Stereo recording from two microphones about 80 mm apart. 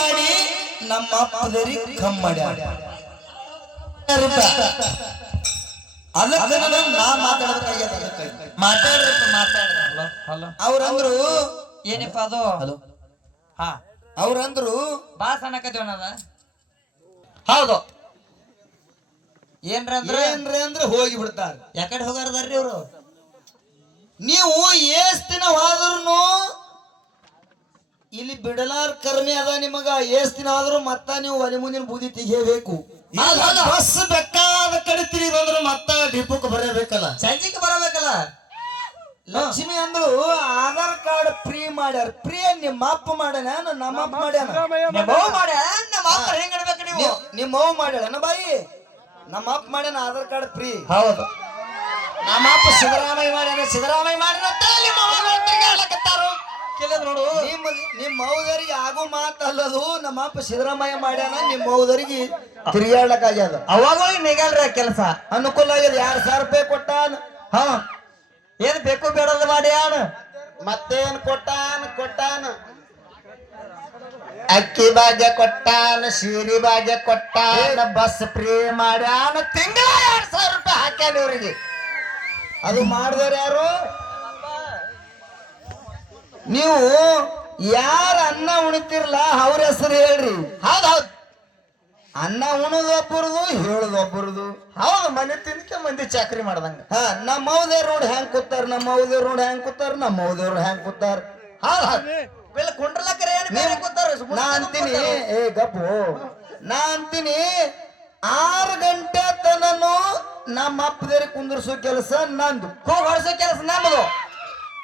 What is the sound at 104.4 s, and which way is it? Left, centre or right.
A man's voice, centre.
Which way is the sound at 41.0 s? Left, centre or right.
Right.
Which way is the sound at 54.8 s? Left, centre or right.
Centre.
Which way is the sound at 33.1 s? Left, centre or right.
Centre.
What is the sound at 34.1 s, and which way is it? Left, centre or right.
Speech, centre.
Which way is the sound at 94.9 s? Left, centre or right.
Left.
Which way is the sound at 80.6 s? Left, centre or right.
Centre.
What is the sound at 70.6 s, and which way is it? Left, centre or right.
Speech, centre.